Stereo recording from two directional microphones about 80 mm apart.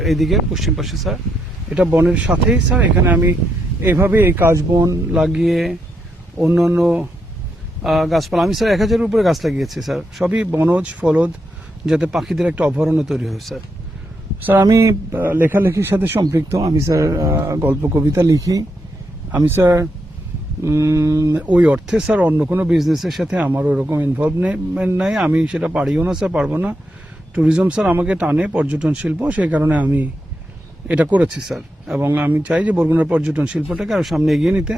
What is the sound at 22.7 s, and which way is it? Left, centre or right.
Speech, centre.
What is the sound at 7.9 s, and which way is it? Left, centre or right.
Speech, centre.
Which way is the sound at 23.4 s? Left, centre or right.
Centre.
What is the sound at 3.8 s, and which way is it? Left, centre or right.
Speech, right.